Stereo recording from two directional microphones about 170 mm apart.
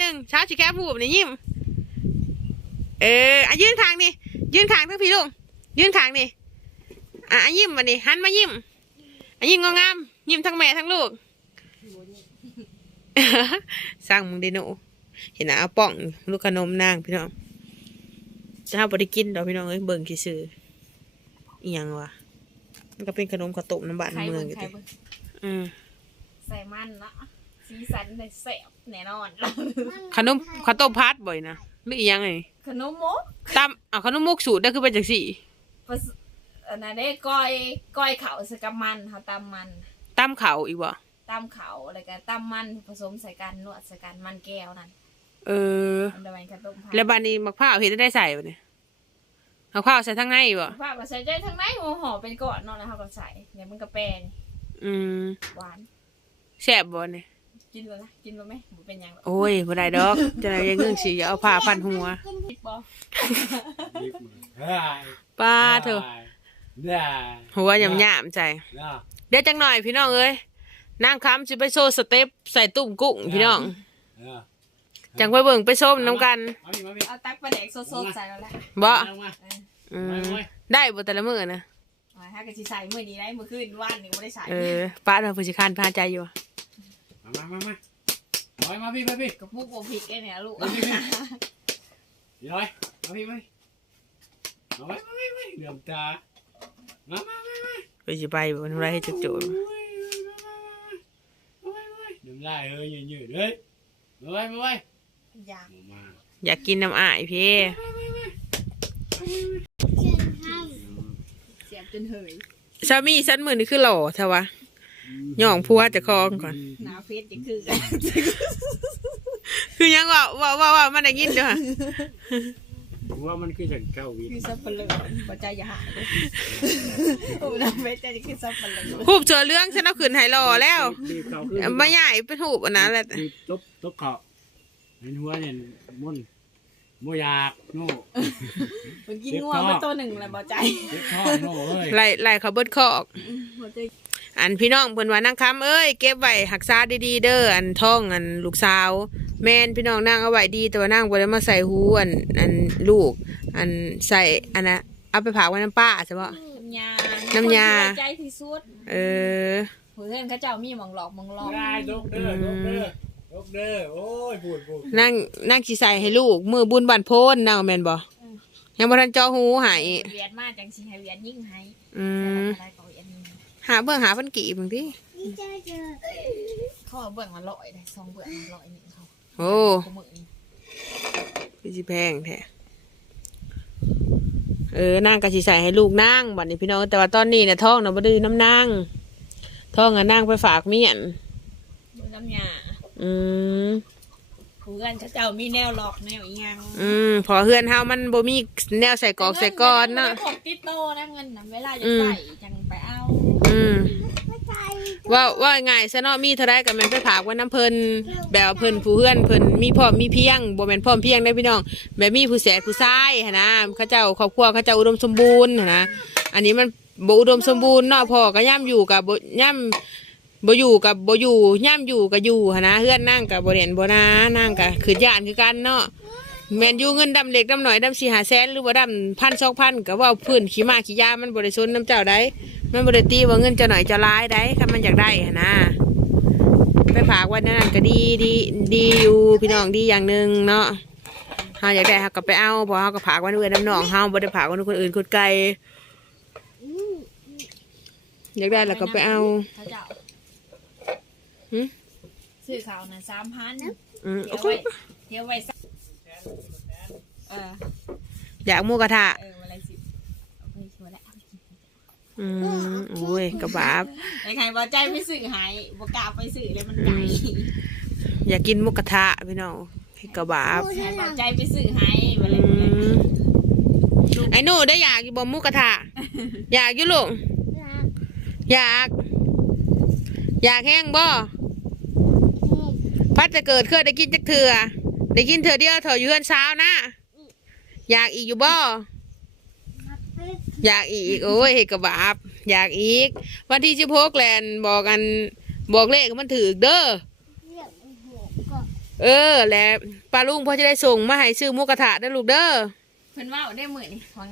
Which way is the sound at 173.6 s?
20° left (ahead or behind).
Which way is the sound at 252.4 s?
30° left (ahead or behind).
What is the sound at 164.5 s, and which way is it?
Speech, 20° left (ahead or behind).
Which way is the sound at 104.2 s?
45° left (ahead or behind).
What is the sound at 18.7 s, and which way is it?
Speech, 5° left (ahead or behind).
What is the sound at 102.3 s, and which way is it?
Speech, 45° left (ahead or behind).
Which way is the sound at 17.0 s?
10° left (ahead or behind).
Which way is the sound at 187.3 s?
25° left (ahead or behind).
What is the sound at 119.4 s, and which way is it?
A woman's voice, centre (ahead or behind).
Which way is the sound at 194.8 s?
35° left (ahead or behind).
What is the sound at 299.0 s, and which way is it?
Speech, 25° left (ahead or behind).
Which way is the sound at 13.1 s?
5° left (ahead or behind).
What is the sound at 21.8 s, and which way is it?
Speech, 15° right (ahead or behind).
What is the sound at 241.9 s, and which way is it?
Speech, 20° left (ahead or behind).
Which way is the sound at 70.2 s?
15° left (ahead or behind).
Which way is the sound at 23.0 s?
Centre (ahead or behind).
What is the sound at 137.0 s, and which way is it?
Speech, 65° left (ahead or behind).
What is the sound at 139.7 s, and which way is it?
A woman's voice, 5° left (ahead or behind).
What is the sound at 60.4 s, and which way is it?
Speech, 10° left (ahead or behind).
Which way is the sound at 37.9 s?
25° left (ahead or behind).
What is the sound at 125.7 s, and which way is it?
Speech, 5° left (ahead or behind).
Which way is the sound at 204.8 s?
25° left (ahead or behind).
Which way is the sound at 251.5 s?
50° left (ahead or behind).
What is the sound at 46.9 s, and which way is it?
Speech, 15° right (ahead or behind).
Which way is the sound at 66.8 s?
40° left (ahead or behind).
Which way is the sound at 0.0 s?
5° left (ahead or behind).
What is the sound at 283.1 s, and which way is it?
Speech, 20° left (ahead or behind).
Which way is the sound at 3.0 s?
5° left (ahead or behind).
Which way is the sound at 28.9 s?
5° left (ahead or behind).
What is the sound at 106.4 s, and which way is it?
Speech, 10° left (ahead or behind).